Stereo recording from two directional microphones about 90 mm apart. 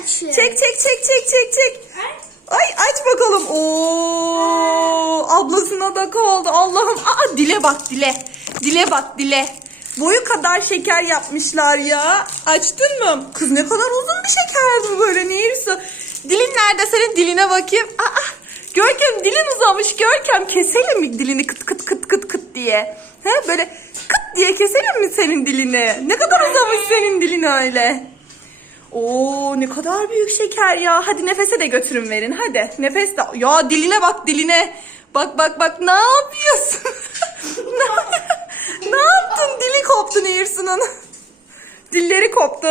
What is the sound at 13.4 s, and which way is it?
Speech, 35° left (ahead or behind).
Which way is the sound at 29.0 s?
20° left (ahead or behind).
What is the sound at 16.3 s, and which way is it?
A woman's voice, 5° left (ahead or behind).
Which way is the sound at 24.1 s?
25° left (ahead or behind).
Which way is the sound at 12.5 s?
90° left.